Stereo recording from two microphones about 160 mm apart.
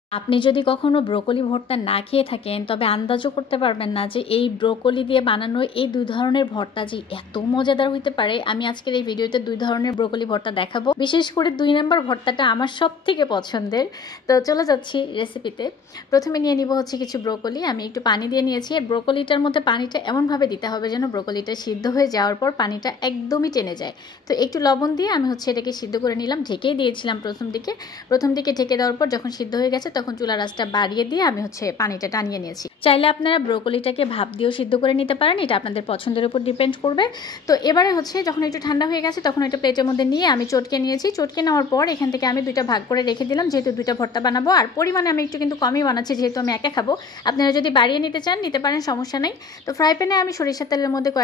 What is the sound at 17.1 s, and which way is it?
A woman's voice, 25° left (ahead or behind).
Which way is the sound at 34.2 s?
30° left (ahead or behind).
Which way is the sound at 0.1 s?
35° left (ahead or behind).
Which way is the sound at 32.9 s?
35° left (ahead or behind).